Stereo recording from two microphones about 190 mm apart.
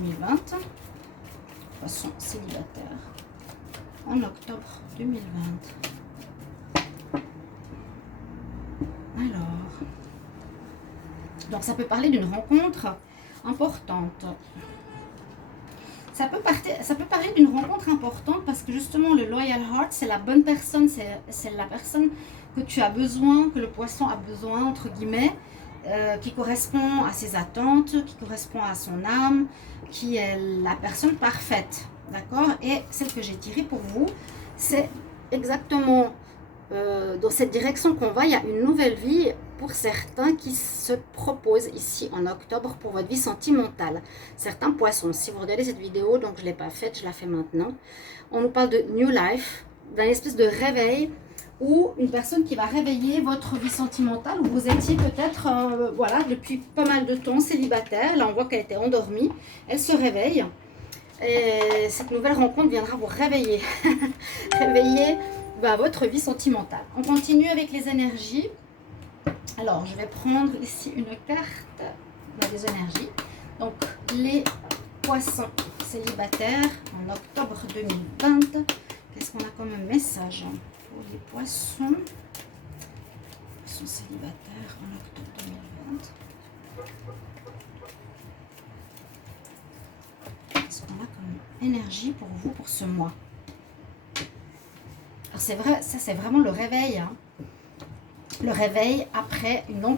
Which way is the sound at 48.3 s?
60° right (ahead or behind).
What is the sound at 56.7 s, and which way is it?
A woman's voice, 55° right (ahead or behind).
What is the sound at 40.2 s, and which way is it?
A woman's voice, 60° right (ahead or behind).